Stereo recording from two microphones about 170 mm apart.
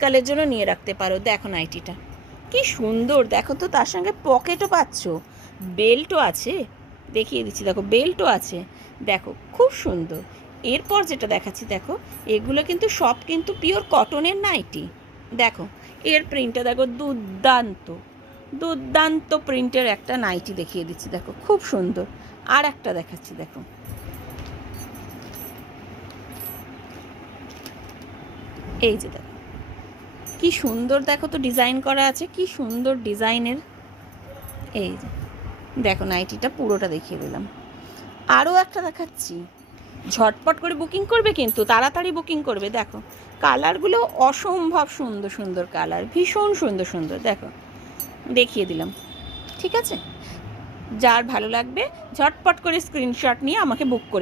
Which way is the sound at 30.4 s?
25° right (ahead or behind).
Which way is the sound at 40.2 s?
25° right (ahead or behind).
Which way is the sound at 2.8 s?
20° right (ahead or behind).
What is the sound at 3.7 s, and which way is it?
A woman's voice, 20° right (ahead or behind).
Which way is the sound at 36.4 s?
30° right (ahead or behind).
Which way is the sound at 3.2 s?
35° right (ahead or behind).